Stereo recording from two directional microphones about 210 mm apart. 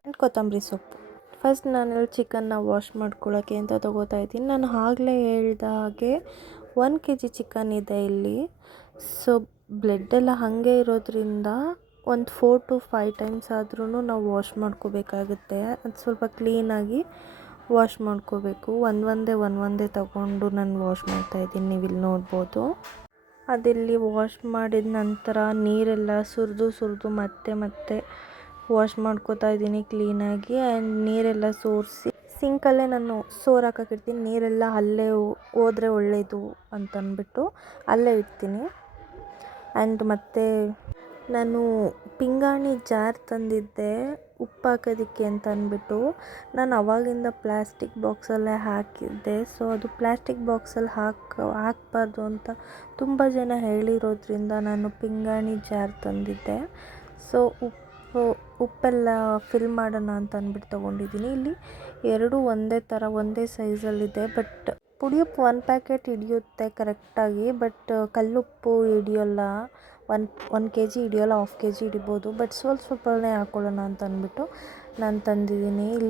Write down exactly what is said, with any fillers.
And ಕೊತ್ತಂಬರಿ ಸೊಪ್ಪು. First ನಾನೆಲ್ಲ ಚಿಕನ್ನ ವಾಶ್ ಮಾಡ್ಕೊಳ್ಳೋಕ್ಕೆ ಅಂತ ತೊಗೋತಾ ಇದ್ದೀನಿ. ನಾನು ಆಗಲೇ ಹೇಳ್ದ ಹಾಗೆ ಒನ್ ಕೆ ಜಿ ಚಿಕನ್ ಇದೆ ಇಲ್ಲಿ. ಸೊ ಬ್ಲಡ್ಡೆಲ್ಲ ಹಾಗೆ ಇರೋದ್ರಿಂದ ಒಂದು ಫೋರ್ ಟು ಫೈವ್ ಟೈಮ್ಸ್ ಆದ್ರೂ ನಾವು ವಾಶ್ ಮಾಡ್ಕೋಬೇಕಾಗುತ್ತೆ. ಅದು ಸ್ವಲ್ಪ ಕ್ಲೀನಾಗಿ ವಾಶ್ ಮಾಡ್ಕೋಬೇಕು. ಒಂದು ಒಂದೇ ಒಂದು ಒಂದೇ ತಗೊಂಡು ನಾನು ವಾಶ್ ಮಾಡ್ತಾಯಿದ್ದೀನಿ, ನೀವು ಇಲ್ಲಿ ನೋಡ್ಬೋದು. ಅದಿಲ್ಲಿ ವಾಶ್ ಮಾಡಿದ ನಂತರ ನೀರೆಲ್ಲ ಸುರಿದು ಸುರಿದು ಮತ್ತೆ ಮತ್ತೆ ವಾಶ್ ಮಾಡ್ಕೋತಾ ಇದ್ದೀನಿ ಕ್ಲೀನಾಗಿ. ಆ್ಯಂಡ್ ನೀರೆಲ್ಲ ಸೋರಿಸಿ ಸಿಂಕಲ್ಲೇ ನಾನು ಸೋರ್ ಹಾಕಿರ್ತೀನಿ. ನೀರೆಲ್ಲ ಅಲ್ಲೇ ಹೋದರೆ ಒಳ್ಳೆಯದು ಅಂತಂದ್ಬಿಟ್ಟು ಅಲ್ಲೇ ಇಡ್ತೀನಿ. ಆ್ಯಂಡ್ ಮತ್ತು ನಾನು ಪಿಂಗಾಣಿ ಜಾರ್ ತಂದಿದ್ದೆ ಉಪ್ಪು ಹಾಕೋದಕ್ಕೆ ಅಂತ ಅಂದ್ಬಿಟ್ಟು. ನಾನು ಅವಾಗಿಂದ ಪ್ಲಾಸ್ಟಿಕ್ ಬಾಕ್ಸಲ್ಲೇ ಹಾಕಿದ್ದೆ. ಸೊ ಅದು ಪ್ಲಾಸ್ಟಿಕ್ ಬಾಕ್ಸಲ್ಲಿ ಹಾಕಿ ಹಾಕಬಾರ್ದು ಅಂತ ತುಂಬ ಜನ ಹೇಳಿರೋದ್ರಿಂದ ನಾನು ಪಿಂಗಾಣಿ ಜಾರ್ ತಂದಿದ್ದೆ. ಸೊ ಉಪ್ಪು ಉಪ್ಪೆಲ್ಲ ಫಿಲ್ ಮಾಡೋಣ ಅಂತ ಅಂದ್ಬಿಟ್ಟು ತೊಗೊಂಡಿದ್ದೀನಿ. ಇಲ್ಲಿ ಎರಡು ಒಂದೇ ಥರ ಒಂದೇ ಸೈಜಲ್ಲಿದೆ. ಬಟ್ ಪುಡಿಯುಪ್ಪು ಒಂದು ಪ್ಯಾಕೆಟ್ ಹಿಡಿಯುತ್ತೆ ಕರೆಕ್ಟಾಗಿ, but ಕಲ್ಲುಪ್ಪು ಹಿಡಿಯೋಲ್ಲ. One one K G ಹಿಡಿಯೋಲ್ಲ, half K G ಹಿಡಿಬೋದು. ಬಟ್ ಸ್ವಲ್ಪ ಸ್ವಲ್ಪನೇ ಹಾಕ್ಕೊಳ್ಳೋಣ ಅಂತ ಅಂದ್ಬಿಟ್ಟು ನಾನು ತಂದಿದ್ದೀನಿ. ಇಲ್ಲಿ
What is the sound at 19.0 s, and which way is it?
A woman's voice, 15° right (ahead or behind).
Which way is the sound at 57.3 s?
10° right (ahead or behind).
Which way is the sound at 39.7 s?
15° right (ahead or behind).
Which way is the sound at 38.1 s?
15° right (ahead or behind).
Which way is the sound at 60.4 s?
15° right (ahead or behind).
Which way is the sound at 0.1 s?
25° right (ahead or behind).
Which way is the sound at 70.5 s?
20° right (ahead or behind).